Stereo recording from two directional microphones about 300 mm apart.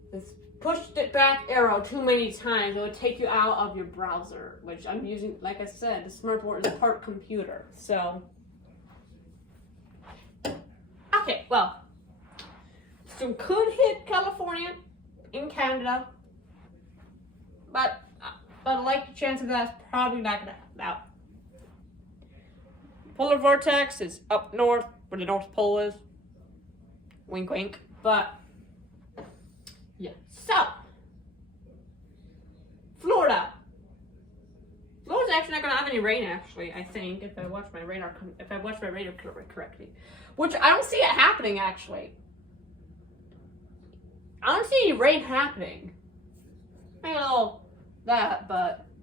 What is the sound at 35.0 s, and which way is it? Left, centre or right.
A woman's voice, centre.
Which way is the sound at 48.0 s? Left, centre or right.
Centre.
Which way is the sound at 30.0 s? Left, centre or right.
Centre.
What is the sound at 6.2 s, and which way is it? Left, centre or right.
A woman's voice, centre.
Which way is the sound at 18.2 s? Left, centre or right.
Centre.